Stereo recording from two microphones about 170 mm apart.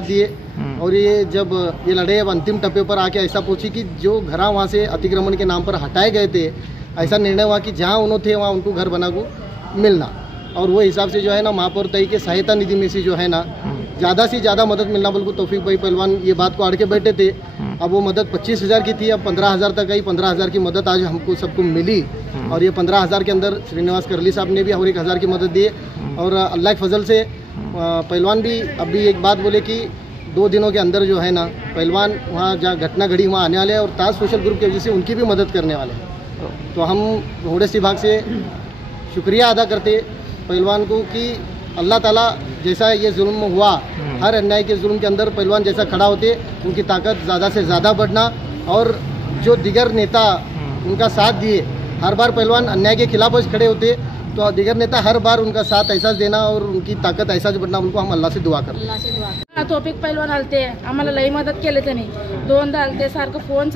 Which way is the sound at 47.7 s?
Centre (ahead or behind).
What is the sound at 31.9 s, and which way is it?
Speech, 25° right (ahead or behind).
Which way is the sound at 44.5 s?
5° left (ahead or behind).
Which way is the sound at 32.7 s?
5° left (ahead or behind).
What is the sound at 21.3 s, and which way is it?
Speech, 25° right (ahead or behind).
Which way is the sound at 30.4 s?
5° left (ahead or behind).